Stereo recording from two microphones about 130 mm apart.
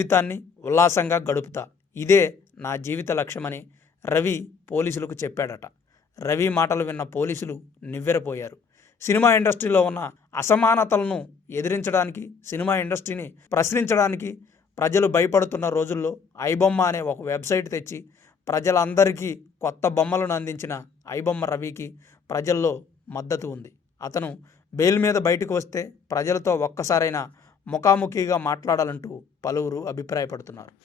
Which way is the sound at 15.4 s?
20° left (ahead or behind).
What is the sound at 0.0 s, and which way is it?
Speech, 20° left (ahead or behind).